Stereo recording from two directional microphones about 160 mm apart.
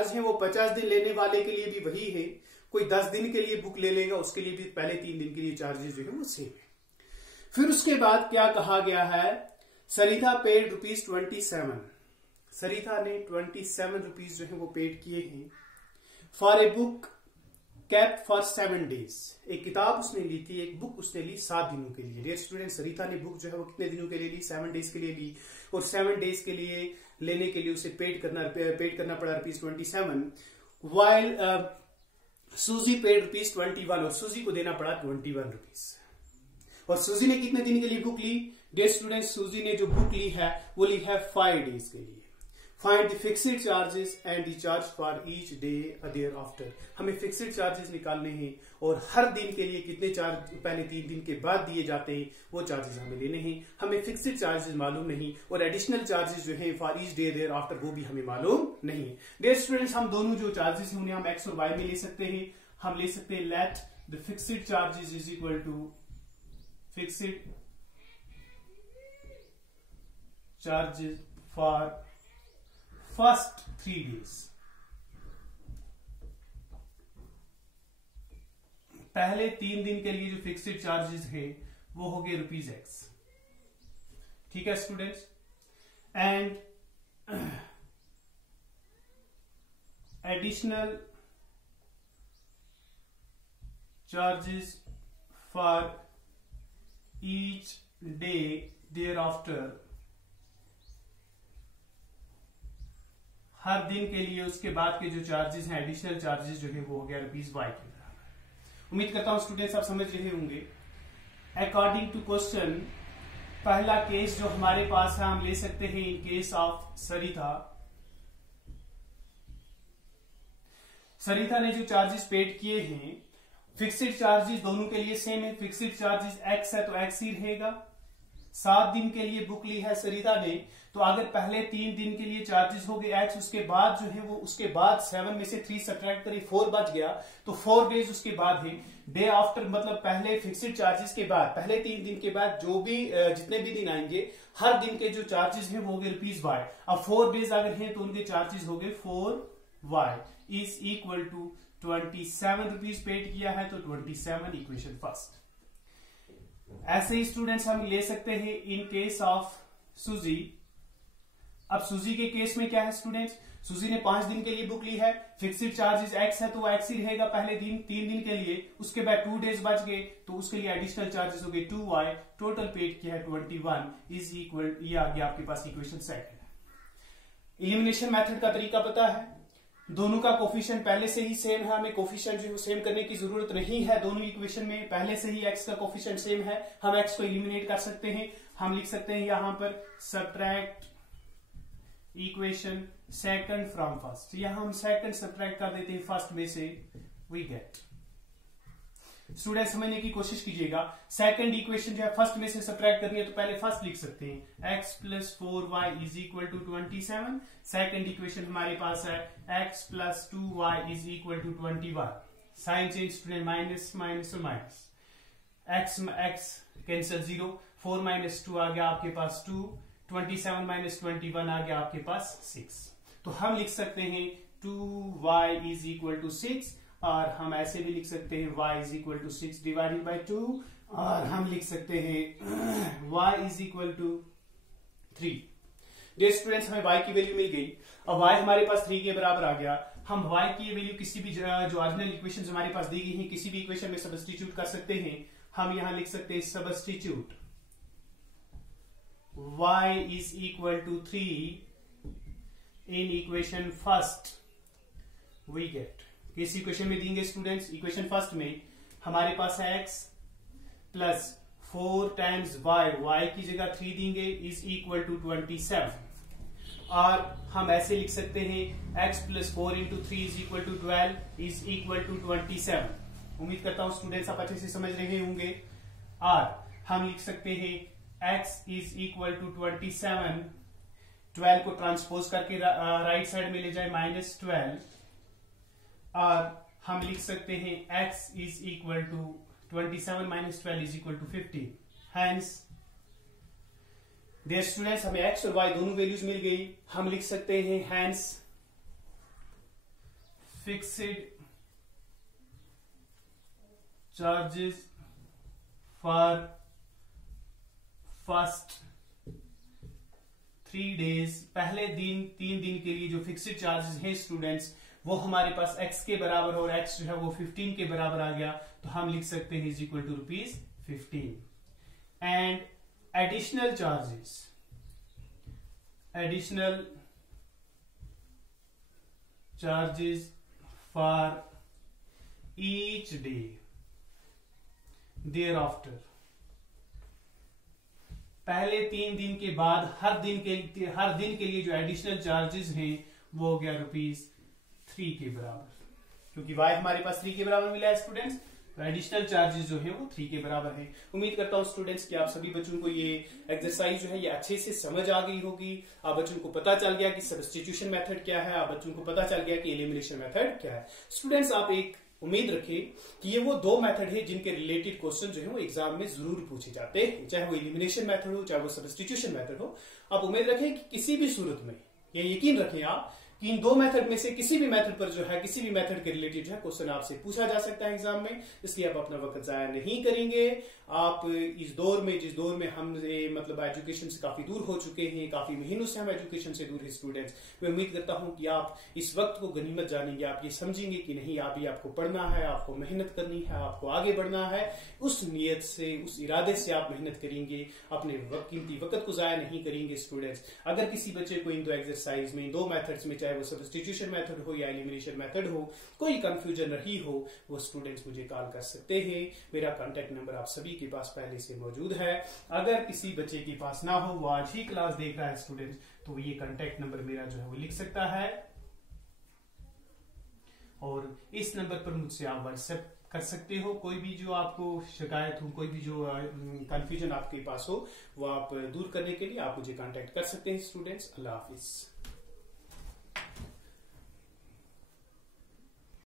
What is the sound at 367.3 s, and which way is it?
Speech, 35° left (ahead or behind).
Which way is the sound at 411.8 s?
30° left (ahead or behind).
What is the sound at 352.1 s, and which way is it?
Speech, 30° left (ahead or behind).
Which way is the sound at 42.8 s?
25° left (ahead or behind).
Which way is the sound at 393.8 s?
30° left (ahead or behind).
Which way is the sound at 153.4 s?
15° left (ahead or behind).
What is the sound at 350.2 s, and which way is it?
A man's voice, 10° left (ahead or behind).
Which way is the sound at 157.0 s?
25° left (ahead or behind).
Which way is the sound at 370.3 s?
35° left (ahead or behind).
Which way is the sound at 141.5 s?
30° left (ahead or behind).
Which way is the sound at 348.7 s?
5° right (ahead or behind).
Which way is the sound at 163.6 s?
25° left (ahead or behind).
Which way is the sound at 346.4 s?
15° left (ahead or behind).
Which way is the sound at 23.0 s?
20° left (ahead or behind).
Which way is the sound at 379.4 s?
35° left (ahead or behind).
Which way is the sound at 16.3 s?
30° left (ahead or behind).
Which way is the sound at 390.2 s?
35° left (ahead or behind).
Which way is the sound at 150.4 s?
15° left (ahead or behind).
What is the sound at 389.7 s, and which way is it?
Speech, 35° left (ahead or behind).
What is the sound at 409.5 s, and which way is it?
Speech, 35° left (ahead or behind).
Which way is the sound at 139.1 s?
15° left (ahead or behind).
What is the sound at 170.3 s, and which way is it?
Speech, 20° left (ahead or behind).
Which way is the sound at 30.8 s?
30° left (ahead or behind).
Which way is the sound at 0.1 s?
20° left (ahead or behind).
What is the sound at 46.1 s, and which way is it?
Speech, 15° left (ahead or behind).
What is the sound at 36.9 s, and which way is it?
A man's voice, 20° left (ahead or behind).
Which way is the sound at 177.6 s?
25° left (ahead or behind).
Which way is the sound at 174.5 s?
20° left (ahead or behind).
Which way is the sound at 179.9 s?
30° left (ahead or behind).